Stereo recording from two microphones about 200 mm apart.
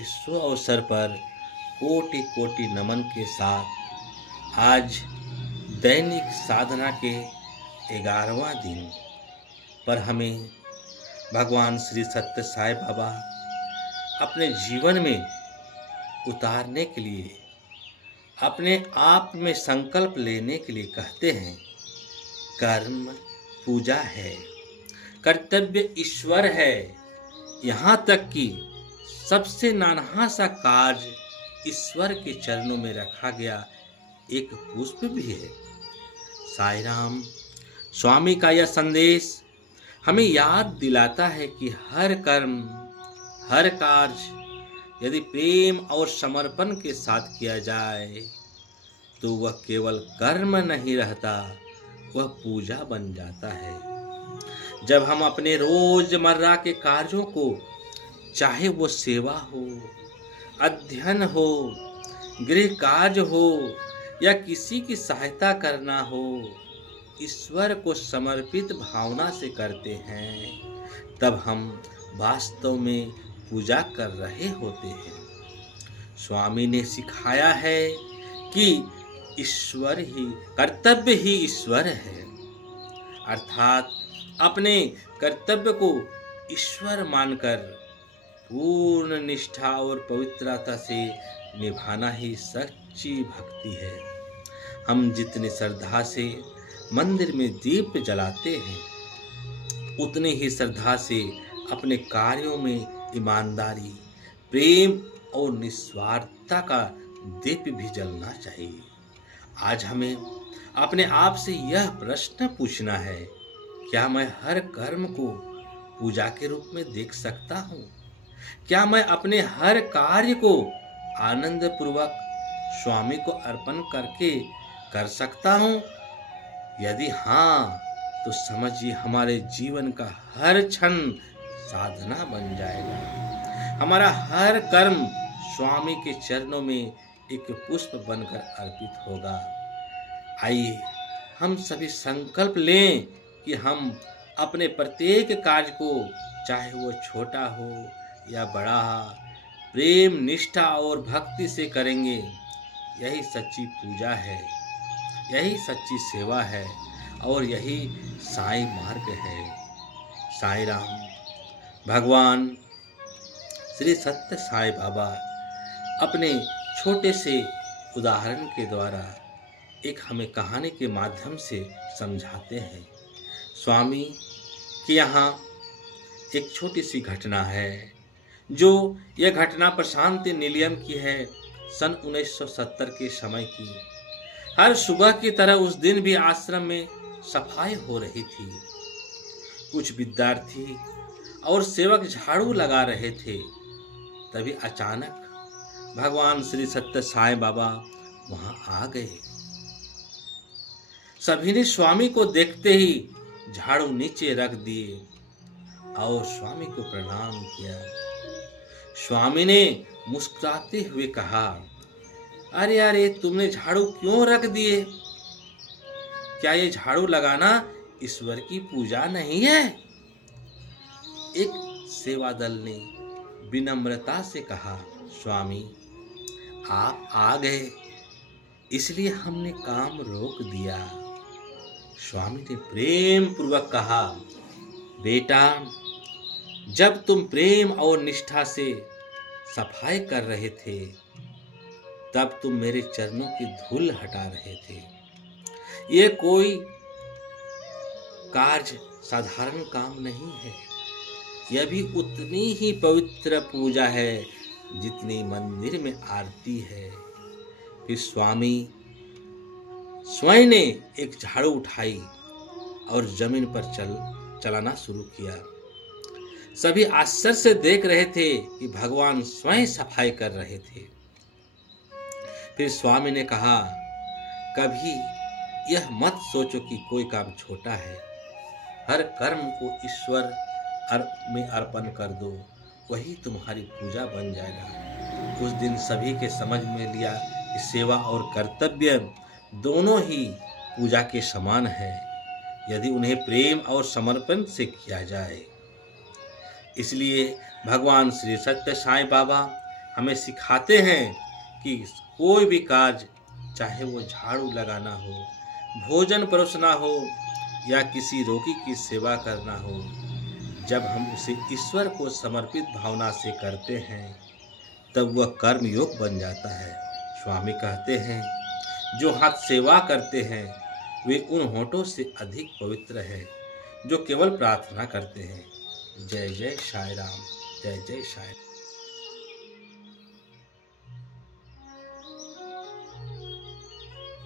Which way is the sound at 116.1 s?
55° left (ahead or behind).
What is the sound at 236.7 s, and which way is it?
Speech, 50° left (ahead or behind).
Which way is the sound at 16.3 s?
50° left (ahead or behind).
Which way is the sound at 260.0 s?
50° left (ahead or behind).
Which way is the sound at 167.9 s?
55° left (ahead or behind).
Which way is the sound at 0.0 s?
50° left (ahead or behind).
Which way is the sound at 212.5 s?
55° left (ahead or behind).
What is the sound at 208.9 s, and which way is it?
Speech, 55° left (ahead or behind).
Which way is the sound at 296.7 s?
60° left (ahead or behind).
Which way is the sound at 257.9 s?
55° left (ahead or behind).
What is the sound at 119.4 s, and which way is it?
Speech, 55° left (ahead or behind).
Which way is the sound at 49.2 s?
55° left (ahead or behind).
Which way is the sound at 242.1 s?
50° left (ahead or behind).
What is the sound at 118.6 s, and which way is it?
Speech, 55° left (ahead or behind).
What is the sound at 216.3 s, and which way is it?
Speech, 55° left (ahead or behind).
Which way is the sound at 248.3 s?
50° left (ahead or behind).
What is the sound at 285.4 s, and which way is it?
Speech, 55° left (ahead or behind).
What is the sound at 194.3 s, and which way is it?
Speech, 55° left (ahead or behind).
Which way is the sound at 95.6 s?
55° left (ahead or behind).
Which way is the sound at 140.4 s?
55° left (ahead or behind).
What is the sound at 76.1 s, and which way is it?
Speech, 55° left (ahead or behind).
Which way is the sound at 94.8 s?
55° left (ahead or behind).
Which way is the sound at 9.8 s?
50° left (ahead or behind).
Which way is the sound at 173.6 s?
55° left (ahead or behind).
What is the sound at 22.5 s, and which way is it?
Speech, 55° left (ahead or behind).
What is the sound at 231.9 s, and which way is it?
Speech, 55° left (ahead or behind).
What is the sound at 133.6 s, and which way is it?
Speech, 55° left (ahead or behind).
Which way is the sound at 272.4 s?
50° left (ahead or behind).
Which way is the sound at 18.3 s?
55° left (ahead or behind).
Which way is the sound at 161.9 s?
55° left (ahead or behind).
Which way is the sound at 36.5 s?
60° left (ahead or behind).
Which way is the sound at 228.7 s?
55° left (ahead or behind).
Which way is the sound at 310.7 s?
60° left (ahead or behind).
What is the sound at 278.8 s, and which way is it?
A man's voice, 55° left (ahead or behind).